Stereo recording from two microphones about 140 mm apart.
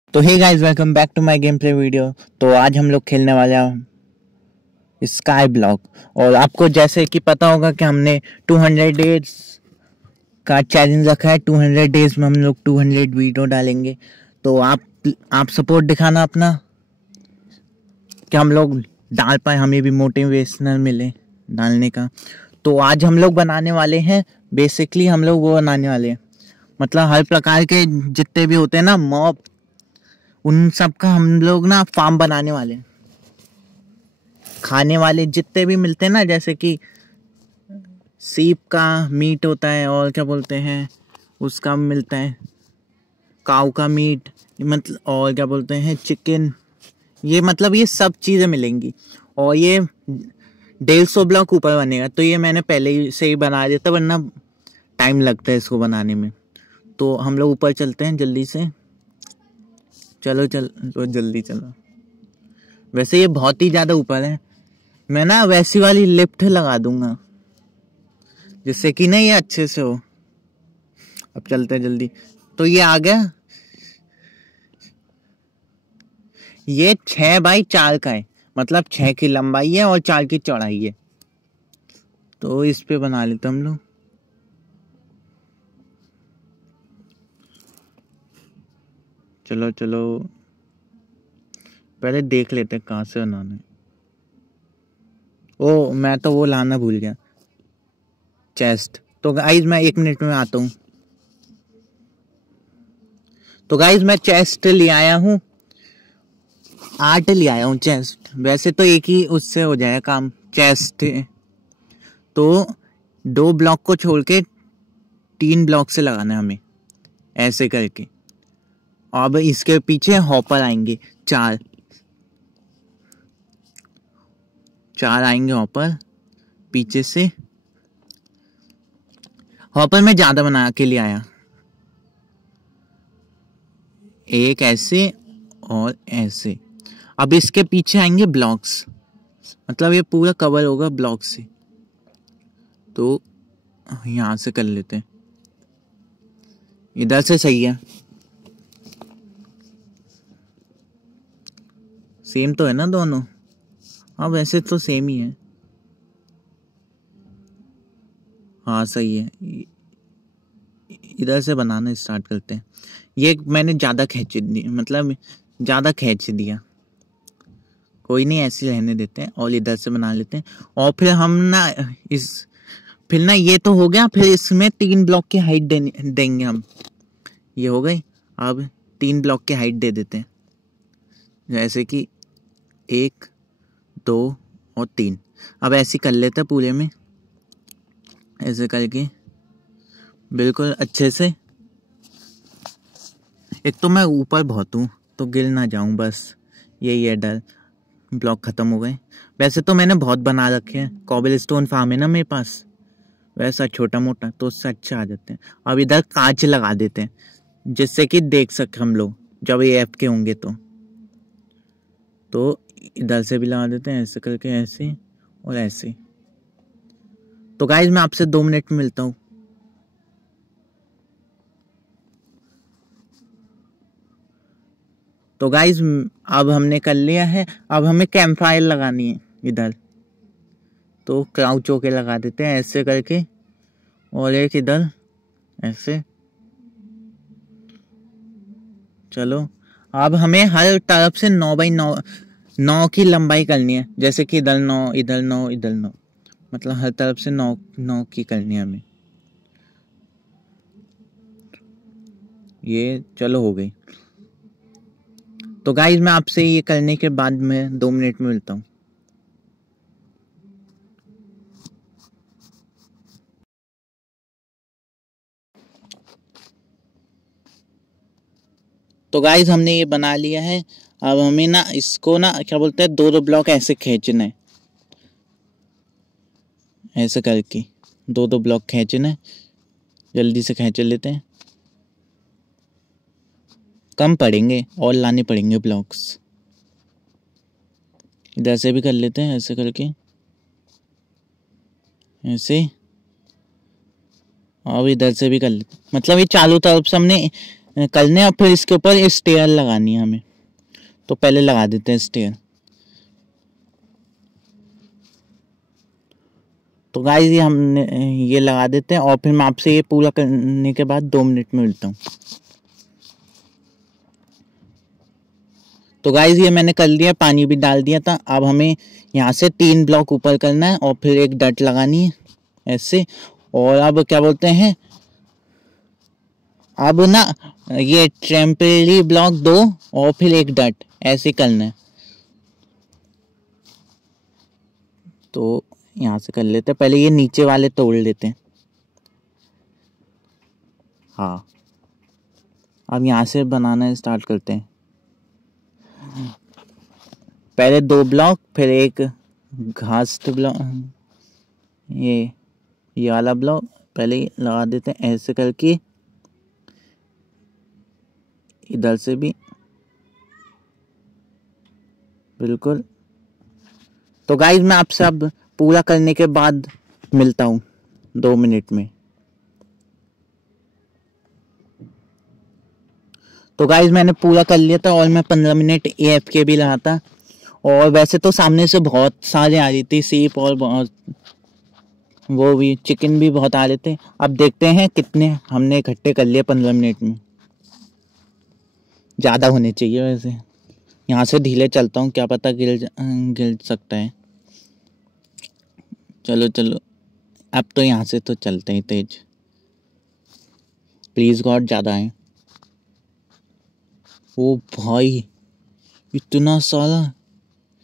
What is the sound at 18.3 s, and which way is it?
Speech, 15° right (ahead or behind).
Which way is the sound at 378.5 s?
20° right (ahead or behind).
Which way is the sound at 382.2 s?
5° right (ahead or behind).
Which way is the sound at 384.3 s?
10° right (ahead or behind).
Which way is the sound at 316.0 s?
20° right (ahead or behind).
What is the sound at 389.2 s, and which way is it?
Speech, 20° right (ahead or behind).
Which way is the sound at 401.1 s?
15° right (ahead or behind).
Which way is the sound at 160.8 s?
20° right (ahead or behind).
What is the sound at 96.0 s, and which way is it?
Speech, 15° right (ahead or behind).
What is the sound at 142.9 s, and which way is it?
Speech, 30° right (ahead or behind).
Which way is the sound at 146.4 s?
30° right (ahead or behind).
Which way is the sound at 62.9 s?
10° right (ahead or behind).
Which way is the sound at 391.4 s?
15° right (ahead or behind).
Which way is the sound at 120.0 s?
20° right (ahead or behind).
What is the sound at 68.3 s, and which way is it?
Speech, 15° right (ahead or behind).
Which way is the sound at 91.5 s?
20° right (ahead or behind).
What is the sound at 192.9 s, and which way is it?
Speech, 25° right (ahead or behind).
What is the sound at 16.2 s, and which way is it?
A man's voice, centre (ahead or behind).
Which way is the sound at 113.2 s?
25° right (ahead or behind).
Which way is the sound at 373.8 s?
15° right (ahead or behind).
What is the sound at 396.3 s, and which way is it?
Speech, 20° right (ahead or behind).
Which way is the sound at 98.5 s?
25° right (ahead or behind).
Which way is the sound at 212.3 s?
20° right (ahead or behind).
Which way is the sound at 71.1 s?
25° right (ahead or behind).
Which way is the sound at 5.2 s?
20° right (ahead or behind).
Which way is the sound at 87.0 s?
20° right (ahead or behind).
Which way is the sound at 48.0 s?
20° right (ahead or behind).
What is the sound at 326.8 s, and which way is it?
Speech, 15° right (ahead or behind).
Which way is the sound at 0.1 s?
30° right (ahead or behind).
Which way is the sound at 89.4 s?
20° right (ahead or behind).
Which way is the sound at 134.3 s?
30° right (ahead or behind).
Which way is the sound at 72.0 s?
25° right (ahead or behind).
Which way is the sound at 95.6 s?
20° right (ahead or behind).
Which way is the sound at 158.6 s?
20° right (ahead or behind).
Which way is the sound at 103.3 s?
20° right (ahead or behind).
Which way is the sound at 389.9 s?
Centre (ahead or behind).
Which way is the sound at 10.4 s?
15° right (ahead or behind).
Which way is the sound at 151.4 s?
15° right (ahead or behind).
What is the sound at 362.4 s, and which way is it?
A man's voice, 75° right (ahead or behind).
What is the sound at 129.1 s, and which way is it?
Speech, 25° right (ahead or behind).